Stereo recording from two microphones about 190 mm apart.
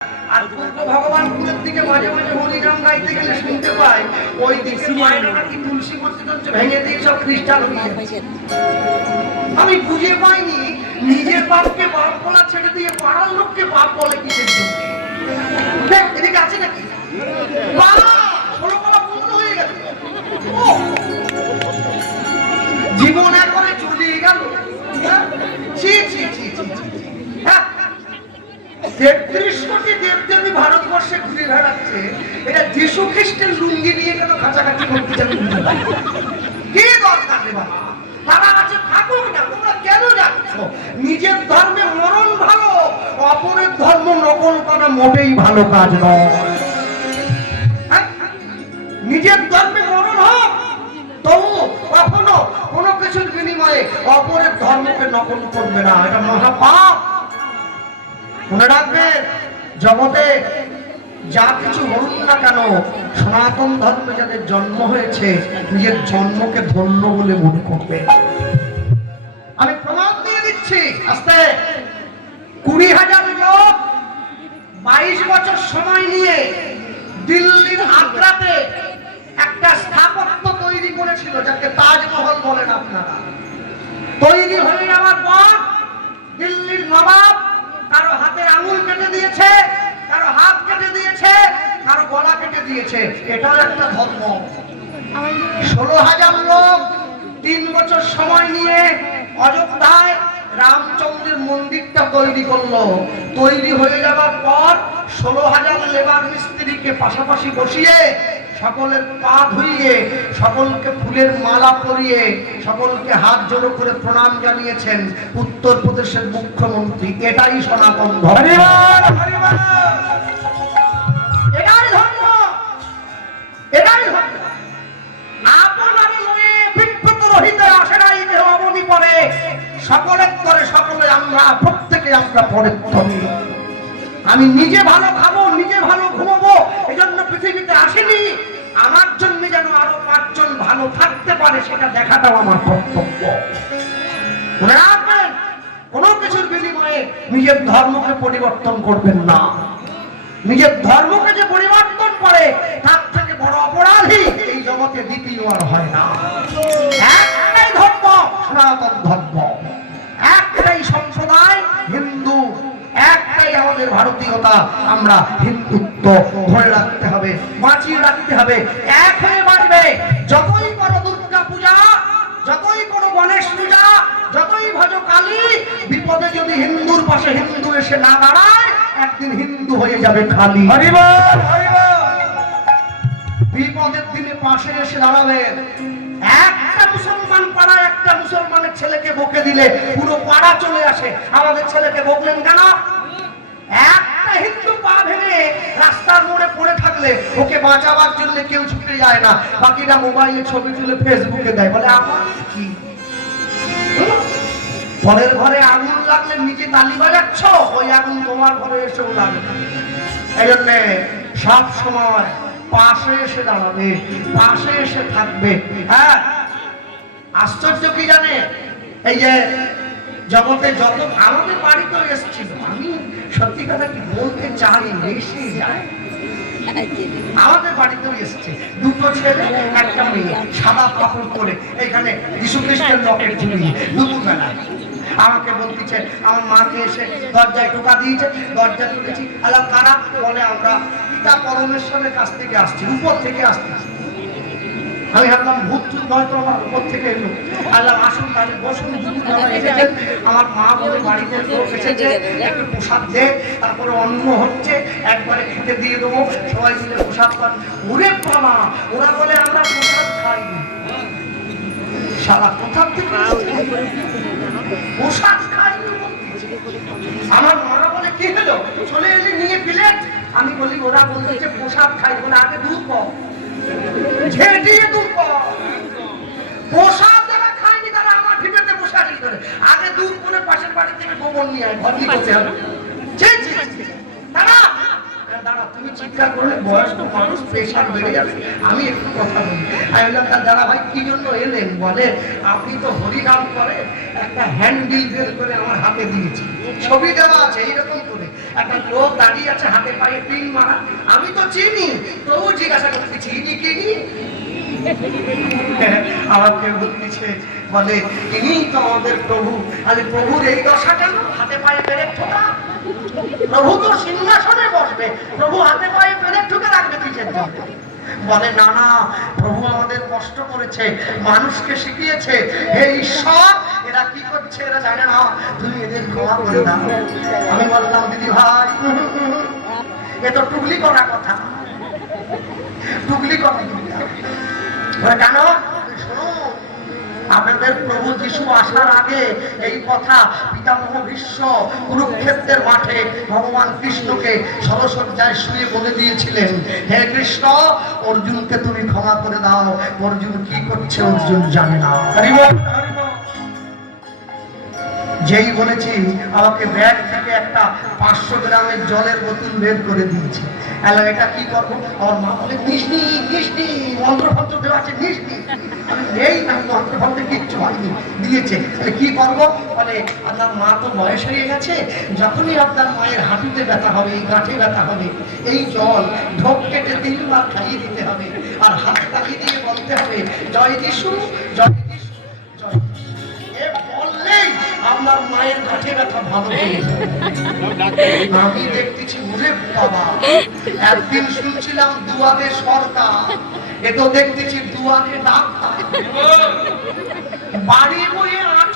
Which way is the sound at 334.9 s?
40° right (ahead or behind).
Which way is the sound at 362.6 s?
40° right (ahead or behind).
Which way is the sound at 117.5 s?
40° right (ahead or behind).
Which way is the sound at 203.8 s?
35° right (ahead or behind).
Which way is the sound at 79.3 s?
40° right (ahead or behind).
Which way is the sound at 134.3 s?
40° right (ahead or behind).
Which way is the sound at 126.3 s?
35° right (ahead or behind).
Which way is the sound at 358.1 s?
40° right (ahead or behind).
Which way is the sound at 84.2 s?
35° right (ahead or behind).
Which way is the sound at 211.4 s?
35° right (ahead or behind).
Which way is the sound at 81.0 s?
40° right (ahead or behind).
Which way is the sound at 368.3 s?
40° right (ahead or behind).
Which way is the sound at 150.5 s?
35° right (ahead or behind).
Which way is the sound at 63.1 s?
35° right (ahead or behind).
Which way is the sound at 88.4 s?
35° right (ahead or behind).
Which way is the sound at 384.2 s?
40° right (ahead or behind).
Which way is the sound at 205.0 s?
35° right (ahead or behind).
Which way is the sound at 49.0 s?
35° right (ahead or behind).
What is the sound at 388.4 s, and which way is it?
A man's voice, 40° right (ahead or behind).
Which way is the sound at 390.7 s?
40° right (ahead or behind).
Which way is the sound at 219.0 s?
35° right (ahead or behind).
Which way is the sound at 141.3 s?
35° right (ahead or behind).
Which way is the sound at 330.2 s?
45° right (ahead or behind).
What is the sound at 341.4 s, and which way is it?
A man's voice, 40° right (ahead or behind).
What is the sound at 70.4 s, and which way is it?
Music, 35° right (ahead or behind).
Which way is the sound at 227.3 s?
35° right (ahead or behind).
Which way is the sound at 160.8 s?
35° right (ahead or behind).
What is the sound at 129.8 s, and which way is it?
A man's voice, 35° right (ahead or behind).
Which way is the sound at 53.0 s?
35° right (ahead or behind).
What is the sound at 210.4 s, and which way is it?
A man's voice, 35° right (ahead or behind).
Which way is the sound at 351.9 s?
45° right (ahead or behind).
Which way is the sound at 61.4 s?
40° right (ahead or behind).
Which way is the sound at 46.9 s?
35° right (ahead or behind).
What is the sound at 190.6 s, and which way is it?
A man's voice, 35° right (ahead or behind).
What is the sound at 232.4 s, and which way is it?
A man's voice, 40° right (ahead or behind).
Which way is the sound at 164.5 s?
35° right (ahead or behind).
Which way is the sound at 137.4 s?
35° right (ahead or behind).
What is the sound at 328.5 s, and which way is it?
Music, 40° right (ahead or behind).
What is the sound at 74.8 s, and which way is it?
A man's voice, 35° right (ahead or behind).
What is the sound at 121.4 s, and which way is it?
Music, 35° right (ahead or behind).